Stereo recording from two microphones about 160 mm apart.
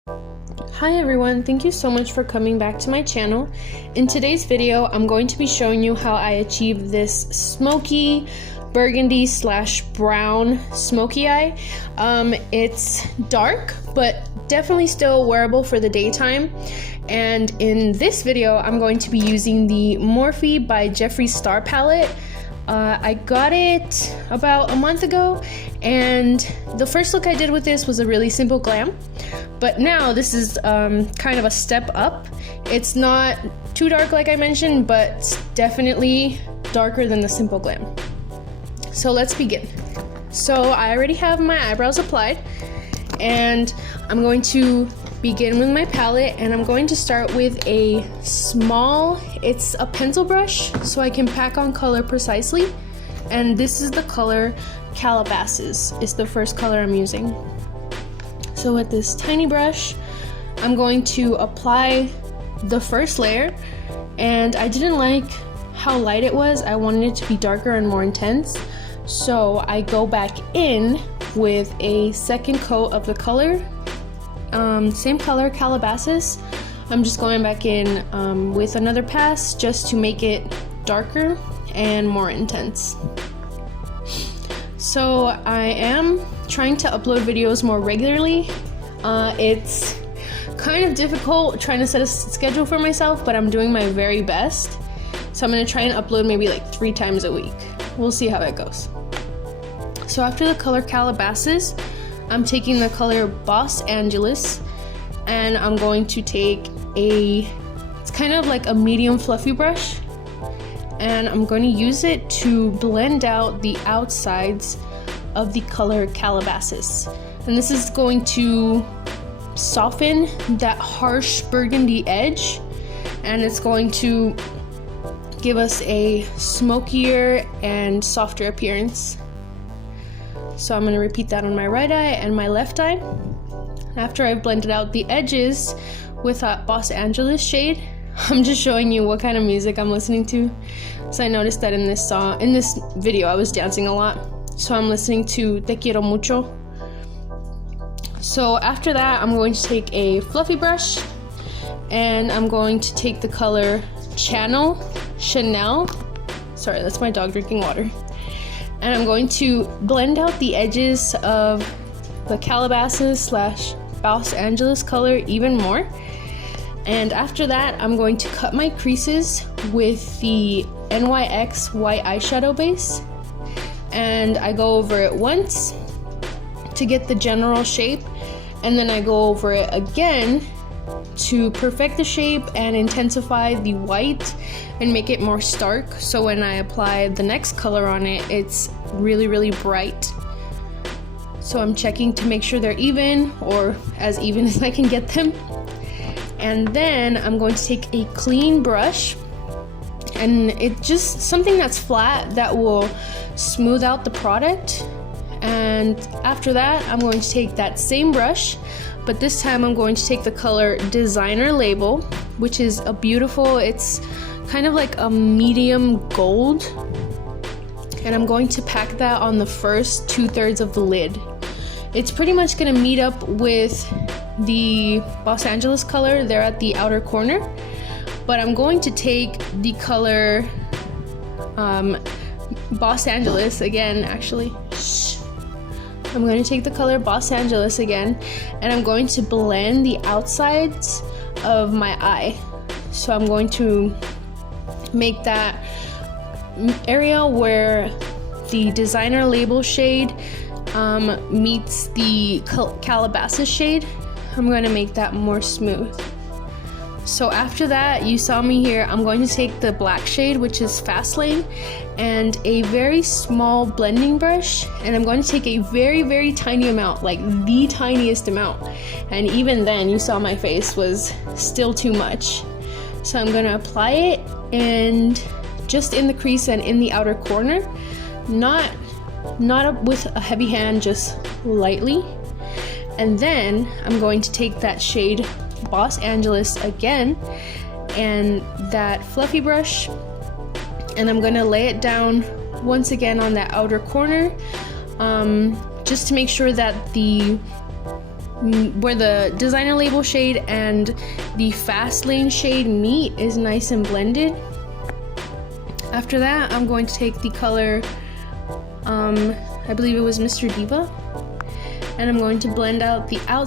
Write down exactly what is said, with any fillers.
Hi everyone, thank you so much for coming back to my channel. In today's video, I'm going to be showing you how I achieve this smoky burgundy slash brown smoky eye. Um, it's dark, but definitely still wearable for the daytime. And in this video, I'm going to be using the Morphe by Jeffree Star palette. Uh, I got it about a month ago, and the first look I did with this was a really simple glam, but now this is um, kind of a step up. It's not too dark like I mentioned, but definitely darker than the simple glam. So let's begin. So I already have my eyebrows applied, and I'm going to begin with my palette, and I'm going to start with a small, it's a pencil brush, so I can pack on color precisely. And this is the color Calabasas. It's the first color I'm using. So with this tiny brush, I'm going to apply the first layer, and I didn't like how light it was. I wanted it to be darker and more intense. So I go back in with a second coat of the color. Um, same color, Calabasas. I'm just going back in um, with another pass just to make it darker and more intense. So I am trying to upload videos more regularly. Uh, it's kind of difficult trying to set a schedule for myself, but I'm doing my very best. So I'm going to try and upload maybe like three times a week. We'll see how that goes. So after the color Calabasas, I'm taking the color Boss Angeles, and I'm going to take a, it's kind of like a medium fluffy brush, and I'm going to use it to blend out the outsides of the color Calabasas. And this is going to soften that harsh burgundy edge, and it's going to give us a smokier and softer appearance. So I'm going to repeat that on my right eye and my left eye. After I've blended out the edges with a Boss Angeles shade, I'm just showing you what kind of music I'm listening to. So I noticed that in this song, in this video, I was dancing a lot. So I'm listening to Te Quiero Mucho. So after that, I'm going to take a fluffy brush, and I'm going to take the color Channel Chanel. Sorry, that's my dog drinking water. And I'm going to blend out the edges of the Calabasas slash Los Angeles color even more. And after that, I'm going to cut my creases with the N Y X white eyeshadow base. And I go over it once to get the general shape, and then I go over it again to perfect the shape and intensify the white and make it more stark, so when I apply the next color on it, it's really really bright. So I'm checking to make sure they're even, or as even as I can get them. And then I'm going to take a clean brush, and it's just something that's flat that will smooth out the product. And after that, I'm going to take that same brush, but this time I'm going to take the color Designer Label, which is a beautiful, it's kind of like a medium gold, and I'm going to pack that on the first two-thirds of the lid. It's pretty much going to meet up with the Los Angeles color there at the outer corner, but I'm going to take the color um, Los Angeles again, actually. Shh. I'm going to take the color Los Angeles again, and I'm going to blend the outsides of my eye. So I'm going to make that area where the Designer Label shade um, meets the Calabasas shade. I'm going to make that more smooth. So after that, you saw me here, I'm going to take the black shade, which is Fastlane, and a very small blending brush, and I'm going to take a very very tiny amount, like the tiniest amount, and even then you saw my face was still too much. So I'm going to apply it and just in the crease and in the outer corner, not not with a heavy hand, just lightly. And then I'm going to take that shade Los Angeles again and that fluffy brush, and I'm going to lay it down once again on that outer corner, um, just to make sure that the where the Designer Label shade and the Fastlane shade meet is nice and blended. After that, I'm going to take the color, um, I believe it was Mister Diva, and I'm going to blend out the out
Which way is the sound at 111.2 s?
45° left (ahead or behind).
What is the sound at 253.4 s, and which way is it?
A woman's voice, 50° left (ahead or behind).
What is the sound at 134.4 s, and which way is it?
A woman's voice, 50° left (ahead or behind).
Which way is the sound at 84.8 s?
45° left (ahead or behind).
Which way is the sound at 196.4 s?
55° left (ahead or behind).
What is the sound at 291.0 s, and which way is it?
Speech, 60° left (ahead or behind).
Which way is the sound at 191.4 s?
60° left (ahead or behind).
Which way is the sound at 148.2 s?
40° left (ahead or behind).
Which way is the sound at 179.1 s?
40° left (ahead or behind).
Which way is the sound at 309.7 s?
65° left (ahead or behind).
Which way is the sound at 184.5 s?
60° left (ahead or behind).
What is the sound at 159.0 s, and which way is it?
A woman's voice, 45° left (ahead or behind).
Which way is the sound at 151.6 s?
40° left (ahead or behind).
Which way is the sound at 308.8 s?
60° left (ahead or behind).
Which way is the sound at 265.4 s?
55° left (ahead or behind).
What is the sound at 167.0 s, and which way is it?
Speech, 45° left (ahead or behind).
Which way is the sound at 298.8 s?
65° left (ahead or behind).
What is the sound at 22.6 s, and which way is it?
A woman's voice, 65° left (ahead or behind).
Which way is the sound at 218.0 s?
60° left (ahead or behind).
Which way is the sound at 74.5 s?
55° left (ahead or behind).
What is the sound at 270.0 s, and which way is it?
A woman's voice, 25° left (ahead or behind).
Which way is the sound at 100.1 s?
45° left (ahead or behind).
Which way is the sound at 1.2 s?
45° left (ahead or behind).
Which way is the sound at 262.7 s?
50° left (ahead or behind).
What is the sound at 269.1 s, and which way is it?
Speech, 55° left (ahead or behind).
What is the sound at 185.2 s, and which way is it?
Speech, 50° left (ahead or behind).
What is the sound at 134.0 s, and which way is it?
Speech, 50° left (ahead or behind).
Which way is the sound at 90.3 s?
55° left (ahead or behind).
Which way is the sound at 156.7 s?
45° left (ahead or behind).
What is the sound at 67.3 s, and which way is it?
Speech, 30° left (ahead or behind).